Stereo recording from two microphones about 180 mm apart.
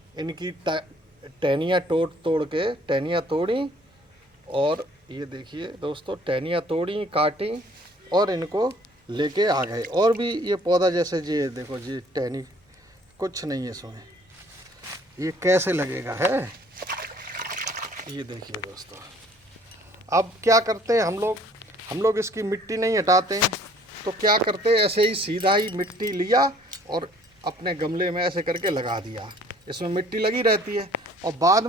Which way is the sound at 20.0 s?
15° right (ahead or behind).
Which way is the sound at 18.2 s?
25° right (ahead or behind).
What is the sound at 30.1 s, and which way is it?
Speech, 60° right (ahead or behind).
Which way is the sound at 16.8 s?
55° right (ahead or behind).